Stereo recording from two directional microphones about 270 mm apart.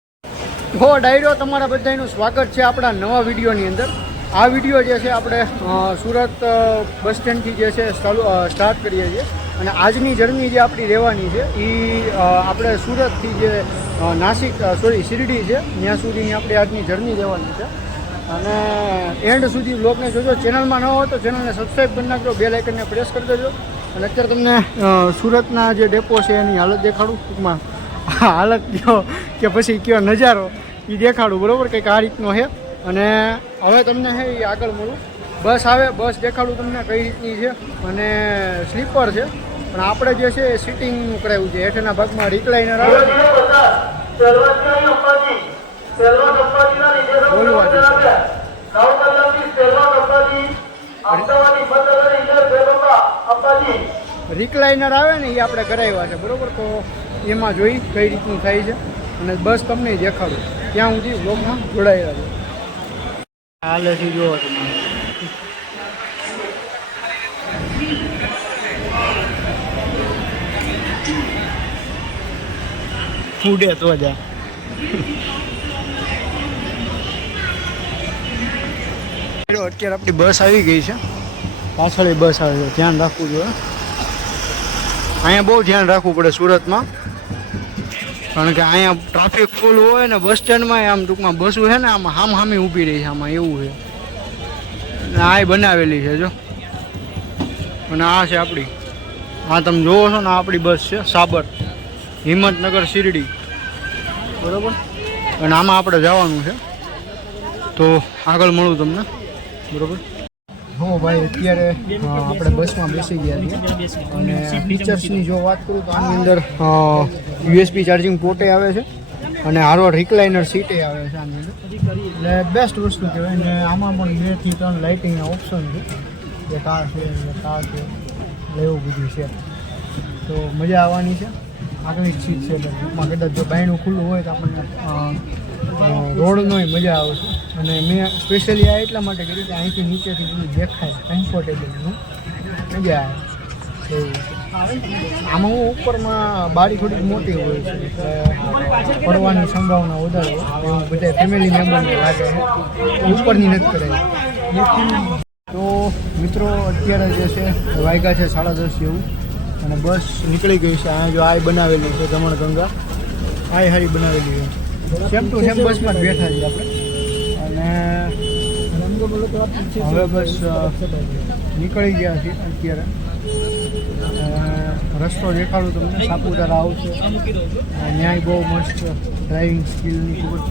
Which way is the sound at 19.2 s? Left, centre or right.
Centre.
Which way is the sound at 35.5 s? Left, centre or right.
Centre.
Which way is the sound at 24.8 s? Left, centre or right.
Centre.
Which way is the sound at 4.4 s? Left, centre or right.
Centre.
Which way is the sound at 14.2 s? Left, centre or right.
Centre.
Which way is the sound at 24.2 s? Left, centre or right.
Centre.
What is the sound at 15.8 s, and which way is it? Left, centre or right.
Speech, centre.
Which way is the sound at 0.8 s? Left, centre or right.
Centre.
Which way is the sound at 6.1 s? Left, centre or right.
Centre.